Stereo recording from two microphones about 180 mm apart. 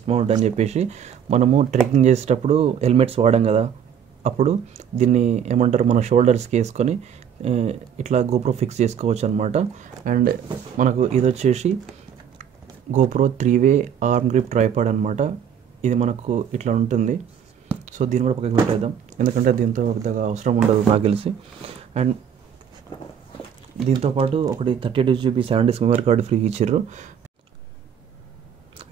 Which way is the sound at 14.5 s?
40° right (ahead or behind).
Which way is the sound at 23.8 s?
35° right (ahead or behind).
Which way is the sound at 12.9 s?
45° right (ahead or behind).